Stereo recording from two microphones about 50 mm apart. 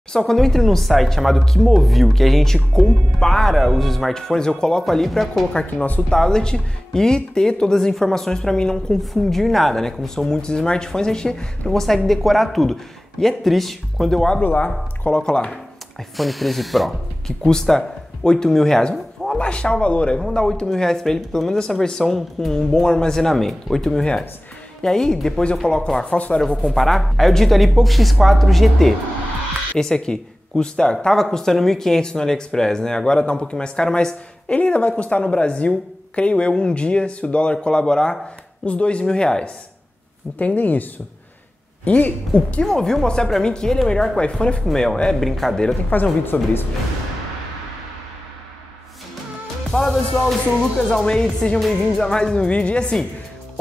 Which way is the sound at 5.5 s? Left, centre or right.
Centre.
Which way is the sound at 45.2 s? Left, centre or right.
Centre.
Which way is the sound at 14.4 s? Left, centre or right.
Left.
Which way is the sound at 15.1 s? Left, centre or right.
Centre.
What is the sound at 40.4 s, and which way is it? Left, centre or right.
Speech, left.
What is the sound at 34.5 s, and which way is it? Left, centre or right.
A woman's voice, left.